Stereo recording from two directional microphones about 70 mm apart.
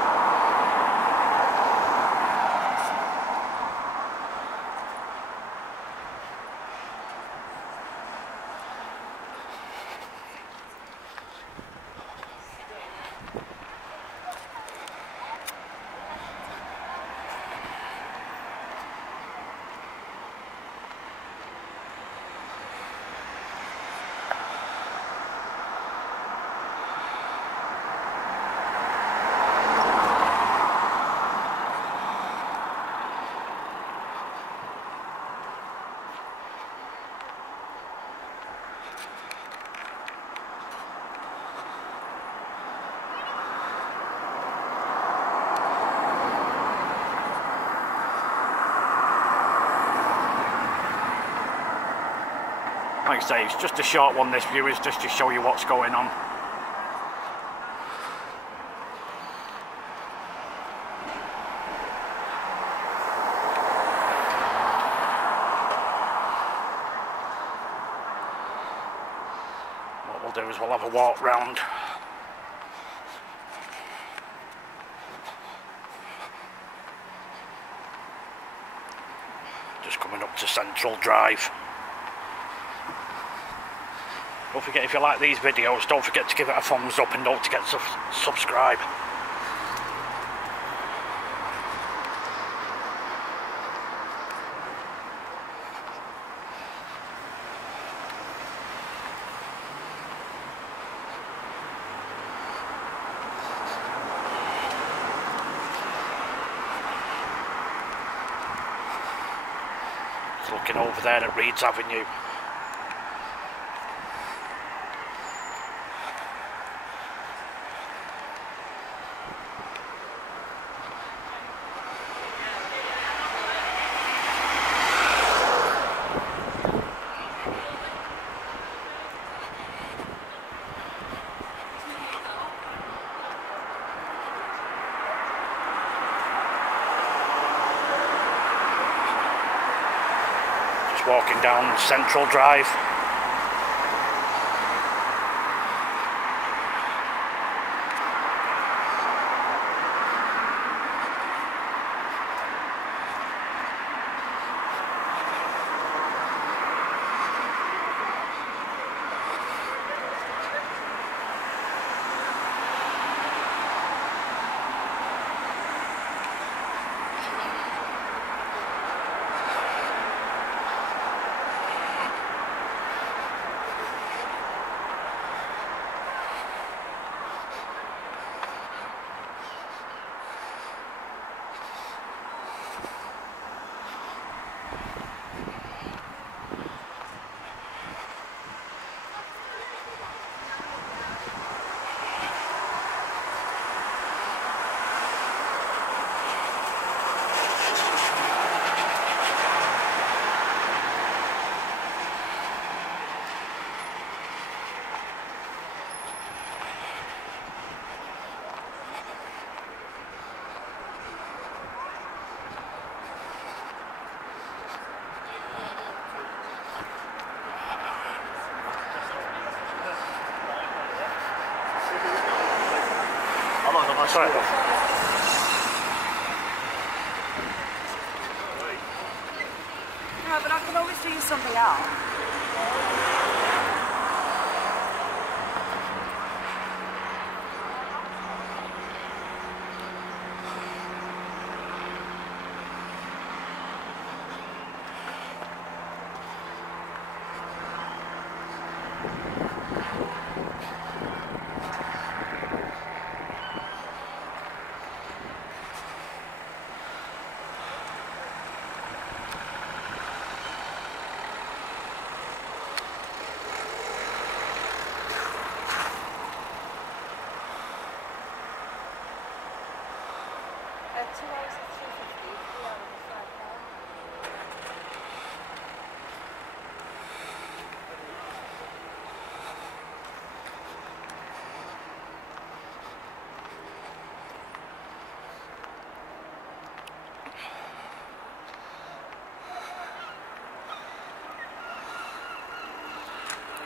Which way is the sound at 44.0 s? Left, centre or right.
Left.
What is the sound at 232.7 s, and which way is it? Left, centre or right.
Vehicle, left.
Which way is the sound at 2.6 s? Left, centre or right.
Centre.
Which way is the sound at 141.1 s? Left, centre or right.
Centre.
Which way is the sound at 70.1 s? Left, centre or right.
Centre.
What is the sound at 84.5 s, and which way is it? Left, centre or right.
Speech, centre.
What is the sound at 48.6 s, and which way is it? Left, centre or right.
Vehicle, left.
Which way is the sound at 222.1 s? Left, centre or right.
Right.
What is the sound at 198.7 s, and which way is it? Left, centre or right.
Train, right.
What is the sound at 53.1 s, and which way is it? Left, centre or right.
Speech, centre.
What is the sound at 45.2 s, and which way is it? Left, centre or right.
Vehicle, left.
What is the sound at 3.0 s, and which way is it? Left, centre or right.
Vehicle, right.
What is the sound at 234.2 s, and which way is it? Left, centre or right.
Vehicle, right.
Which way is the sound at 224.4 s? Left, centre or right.
Right.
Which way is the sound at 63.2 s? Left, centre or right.
Right.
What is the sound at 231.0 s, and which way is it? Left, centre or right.
Speech, left.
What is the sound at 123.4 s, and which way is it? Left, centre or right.
Vehicle, left.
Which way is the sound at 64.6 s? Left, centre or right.
Centre.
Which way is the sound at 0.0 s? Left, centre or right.
Left.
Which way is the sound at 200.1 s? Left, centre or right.
Right.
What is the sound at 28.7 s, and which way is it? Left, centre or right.
Vehicle, right.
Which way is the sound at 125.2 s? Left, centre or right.
Right.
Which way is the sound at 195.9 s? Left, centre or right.
Left.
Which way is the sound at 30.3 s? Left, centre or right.
Left.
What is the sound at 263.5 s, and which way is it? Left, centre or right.
Vehicle, right.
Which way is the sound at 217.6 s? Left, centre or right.
Centre.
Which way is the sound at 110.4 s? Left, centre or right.
Centre.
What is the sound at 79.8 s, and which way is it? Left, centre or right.
Speech, centre.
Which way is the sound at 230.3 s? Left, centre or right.
Left.